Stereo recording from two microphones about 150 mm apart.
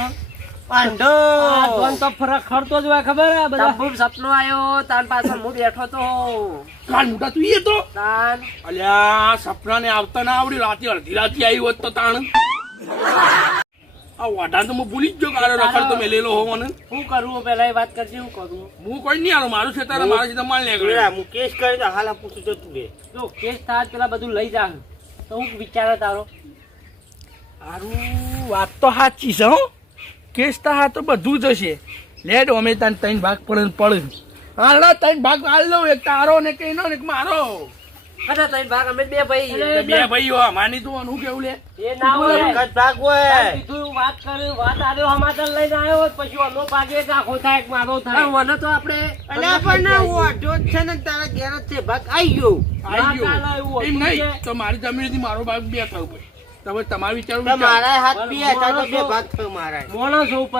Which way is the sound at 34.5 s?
40° right (ahead or behind).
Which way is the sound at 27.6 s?
5° left (ahead or behind).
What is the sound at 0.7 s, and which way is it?
Speech, 20° right (ahead or behind).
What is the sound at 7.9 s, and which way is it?
Speech, 20° right (ahead or behind).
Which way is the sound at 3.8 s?
20° right (ahead or behind).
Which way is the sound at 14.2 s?
5° left (ahead or behind).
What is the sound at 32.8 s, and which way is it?
Speech, 25° right (ahead or behind).